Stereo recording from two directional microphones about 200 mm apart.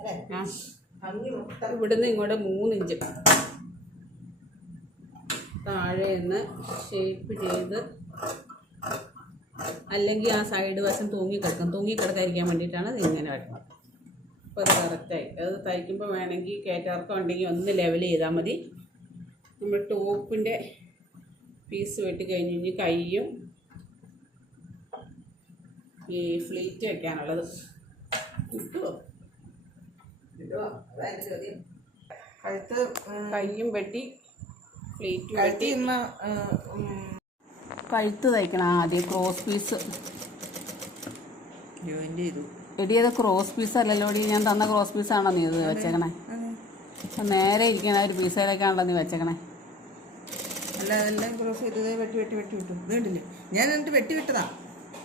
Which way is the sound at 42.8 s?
20° left (ahead or behind).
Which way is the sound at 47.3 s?
20° left (ahead or behind).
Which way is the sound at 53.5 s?
50° right (ahead or behind).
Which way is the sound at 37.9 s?
15° left (ahead or behind).